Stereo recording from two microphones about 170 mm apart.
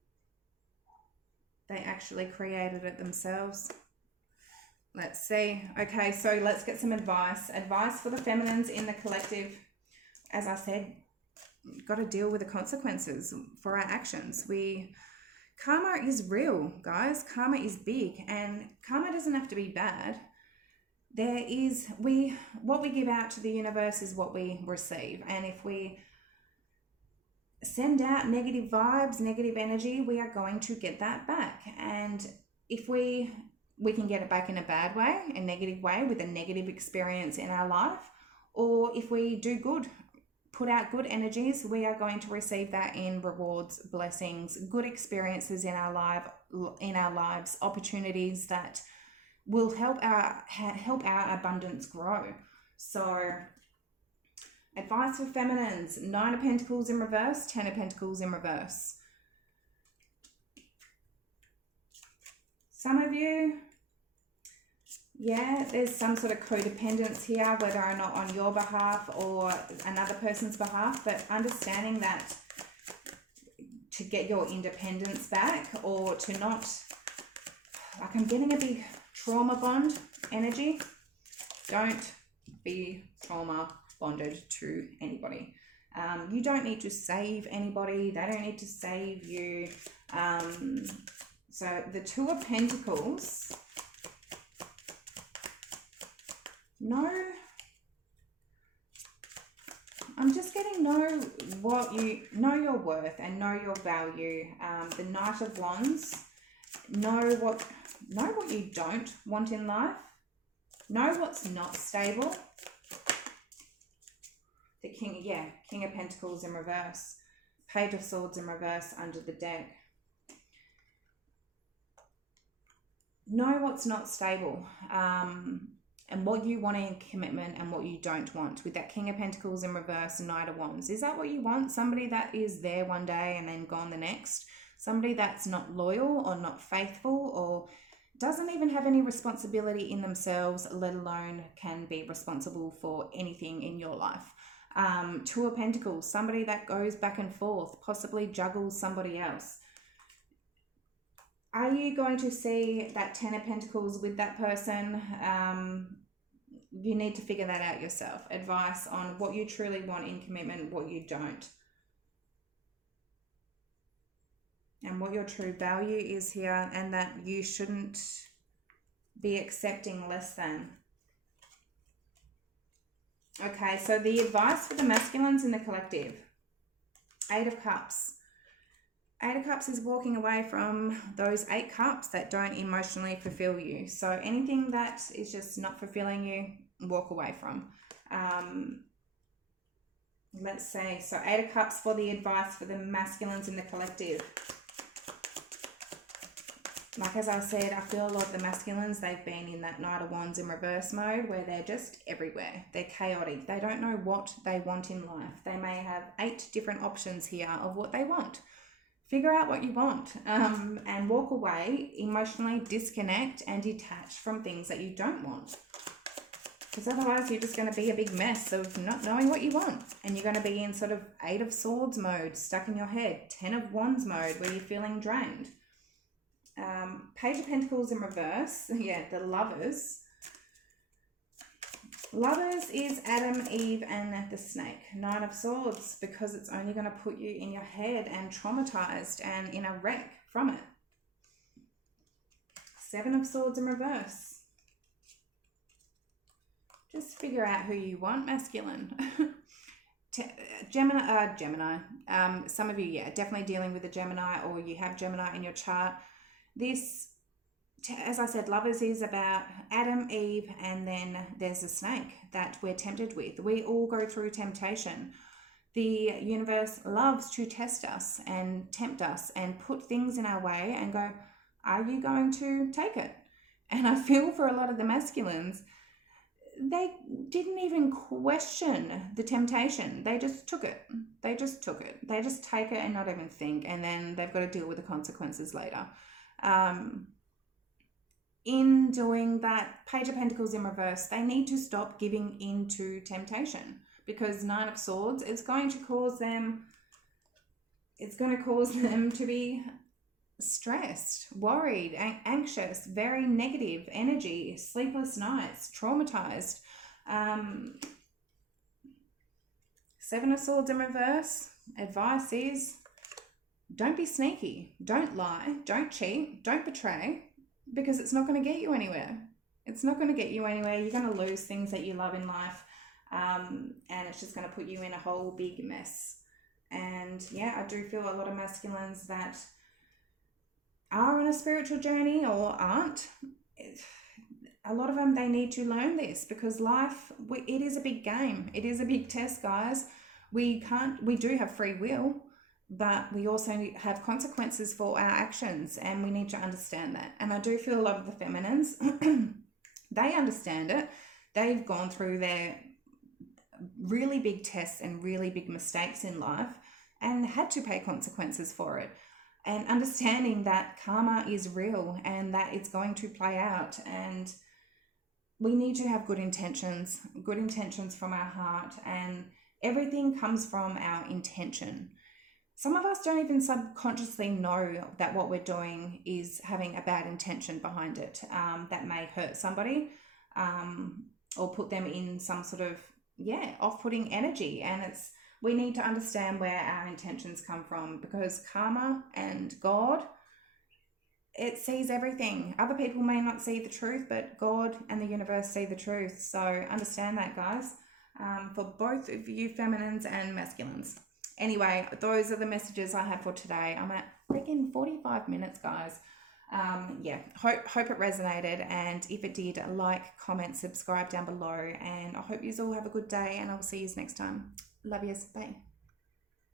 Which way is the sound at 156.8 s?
40° right (ahead or behind).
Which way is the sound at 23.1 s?
45° right (ahead or behind).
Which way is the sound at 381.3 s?
35° right (ahead or behind).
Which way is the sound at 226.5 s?
50° right (ahead or behind).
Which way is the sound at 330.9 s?
40° right (ahead or behind).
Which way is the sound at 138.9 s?
45° right (ahead or behind).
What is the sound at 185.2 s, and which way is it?
Speech, 45° right (ahead or behind).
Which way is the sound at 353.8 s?
45° right (ahead or behind).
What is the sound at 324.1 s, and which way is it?
Speech, 40° right (ahead or behind).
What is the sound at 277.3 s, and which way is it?
A woman's voice, 35° right (ahead or behind).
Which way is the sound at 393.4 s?
45° right (ahead or behind).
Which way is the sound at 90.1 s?
35° right (ahead or behind).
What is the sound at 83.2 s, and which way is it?
Speech, 40° right (ahead or behind).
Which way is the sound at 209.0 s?
45° right (ahead or behind).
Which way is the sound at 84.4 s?
55° right (ahead or behind).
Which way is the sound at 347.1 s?
45° right (ahead or behind).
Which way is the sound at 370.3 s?
40° right (ahead or behind).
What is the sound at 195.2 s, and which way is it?
Tap, 35° right (ahead or behind).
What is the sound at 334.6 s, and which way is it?
A woman's voice, 45° right (ahead or behind).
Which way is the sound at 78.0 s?
35° right (ahead or behind).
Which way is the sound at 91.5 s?
40° right (ahead or behind).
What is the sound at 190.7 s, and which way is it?
Speech, 45° right (ahead or behind).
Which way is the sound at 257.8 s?
45° right (ahead or behind).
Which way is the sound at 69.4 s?
45° right (ahead or behind).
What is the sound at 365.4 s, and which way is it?
A woman's voice, 45° right (ahead or behind).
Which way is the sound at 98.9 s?
30° right (ahead or behind).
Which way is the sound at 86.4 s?
35° right (ahead or behind).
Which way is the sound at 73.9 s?
45° right (ahead or behind).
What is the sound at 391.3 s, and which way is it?
A woman's voice, 45° right (ahead or behind).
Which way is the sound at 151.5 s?
35° right (ahead or behind).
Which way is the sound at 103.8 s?
35° right (ahead or behind).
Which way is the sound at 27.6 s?
45° right (ahead or behind).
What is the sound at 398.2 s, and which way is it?
Speech, 60° right (ahead or behind).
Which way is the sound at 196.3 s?
35° right (ahead or behind).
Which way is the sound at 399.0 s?
85° right.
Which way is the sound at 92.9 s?
30° right (ahead or behind).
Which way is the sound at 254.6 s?
40° right (ahead or behind).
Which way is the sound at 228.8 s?
50° right (ahead or behind).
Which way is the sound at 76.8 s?
30° right (ahead or behind).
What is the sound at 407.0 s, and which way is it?
Speech, 50° right (ahead or behind).